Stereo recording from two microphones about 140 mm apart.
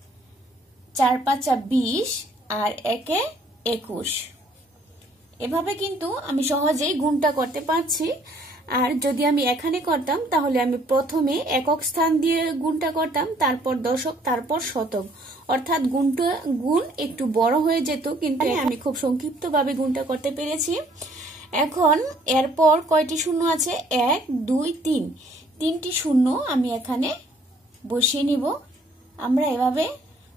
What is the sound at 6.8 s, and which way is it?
A woman's voice, 80° right.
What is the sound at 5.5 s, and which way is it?
A woman's voice, 15° right (ahead or behind).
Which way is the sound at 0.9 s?
25° right (ahead or behind).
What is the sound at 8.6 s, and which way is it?
A woman's voice, 90° right.